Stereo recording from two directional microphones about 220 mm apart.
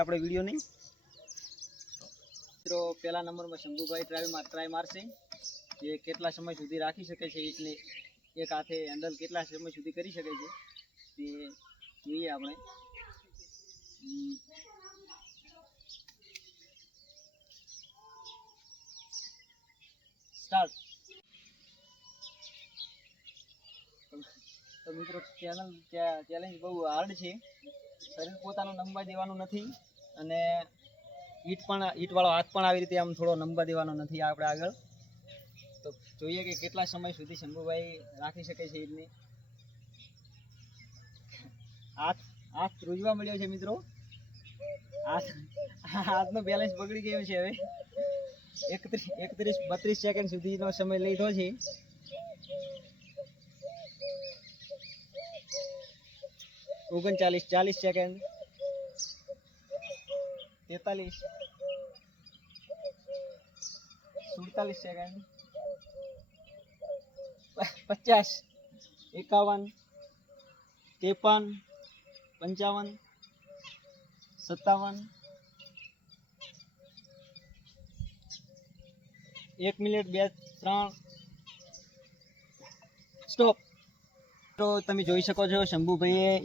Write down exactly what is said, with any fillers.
આપણે વિડીયો નહીં મિત્રો પહેલા નંબરમાં શંભુભાઈ ટ્રાય ટ્રાય મારશે જે કેટલા સમય સુધી રાખી શકે છે એકને એક હાથે હેન્ડલ કેટલા સમય સુધી કરી શકે છે તે જોઈએ આપણે સ્ટાર્ટ તો મિત્રો ચેનલ ચેલેન્જ બહુ હાર્ડ છે શરીર પોતાનું નમવા દેવાનું નથી અને ઈટ પણ ઈટવાળો હાથ પણ આવી રીતે આમ થોડો નમવા દેવાનો નથી આપણે આગળ તો જોઈએ કે કેટલા સમય સુધી શંભુભાઈ રાખી શકે છે ઈટને હાથ હાથ ધ્રુજવા મળ્યો છે મિત્રો હાથ હાથનો બેલેન્સ બગડી ગયો છે હવે એકત્રીસ એકત્રીસ બત્રીસ સેકન્ડ સુધીનો સમય લીધો છે ઓગણચાલીસ ચાલીસ સેકન્ડ તેતાલીસ સુડતાલીસ સેકન્ડ પચાસ એકાવન ત્રેપન પંચાવન સત્તાવન એક મિનિટ બે ત્રણ સ્ટોપ તો તમે જોઈ શકો છો શંભુભાઈએ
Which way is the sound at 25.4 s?
5° right (ahead or behind).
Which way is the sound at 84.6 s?
10° left (ahead or behind).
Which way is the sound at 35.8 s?
25° right (ahead or behind).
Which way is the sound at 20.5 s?
10° right (ahead or behind).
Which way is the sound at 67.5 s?
15° right (ahead or behind).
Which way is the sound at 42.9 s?
15° right (ahead or behind).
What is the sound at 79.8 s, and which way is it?
Speech, 30° left (ahead or behind).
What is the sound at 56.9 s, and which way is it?
Speech, 30° right (ahead or behind).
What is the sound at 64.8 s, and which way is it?
Bird, 15° right (ahead or behind).